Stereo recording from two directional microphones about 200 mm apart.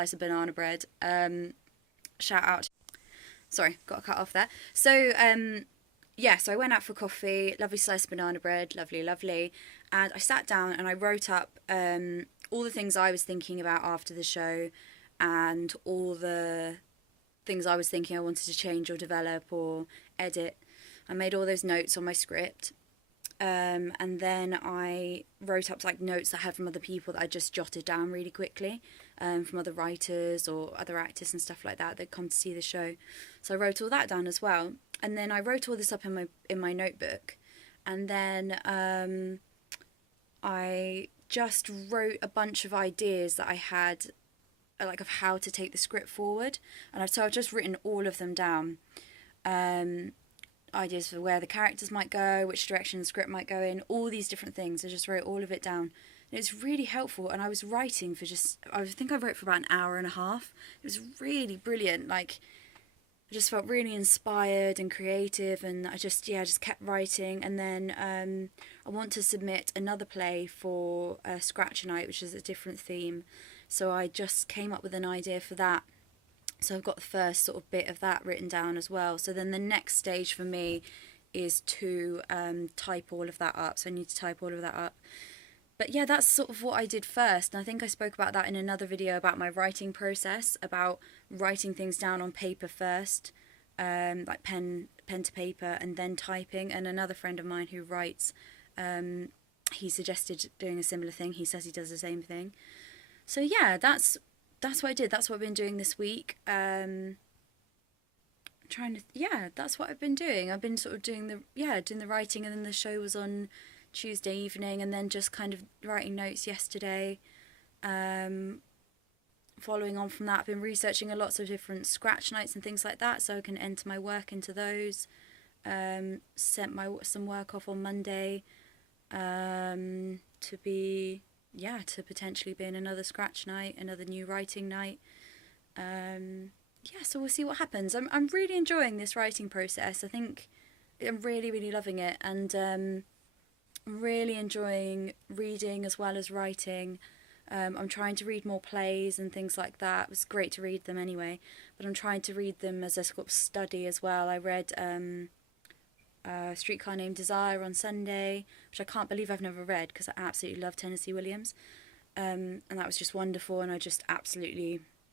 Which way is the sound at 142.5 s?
35° right (ahead or behind).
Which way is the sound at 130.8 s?
50° right (ahead or behind).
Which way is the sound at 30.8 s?
20° right (ahead or behind).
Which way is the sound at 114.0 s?
10° right (ahead or behind).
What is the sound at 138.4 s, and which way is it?
Speech, 15° right (ahead or behind).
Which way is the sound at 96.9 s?
35° right (ahead or behind).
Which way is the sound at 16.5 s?
15° right (ahead or behind).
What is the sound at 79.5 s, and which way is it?
Speech, 15° right (ahead or behind).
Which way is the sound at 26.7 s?
15° right (ahead or behind).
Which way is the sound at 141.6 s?
20° right (ahead or behind).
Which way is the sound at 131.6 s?
20° right (ahead or behind).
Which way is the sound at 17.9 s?
15° right (ahead or behind).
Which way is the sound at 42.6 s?
20° right (ahead or behind).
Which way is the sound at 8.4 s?
15° right (ahead or behind).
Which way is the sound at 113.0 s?
30° right (ahead or behind).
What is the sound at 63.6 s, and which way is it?
Speech, 15° right (ahead or behind).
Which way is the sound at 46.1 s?
30° right (ahead or behind).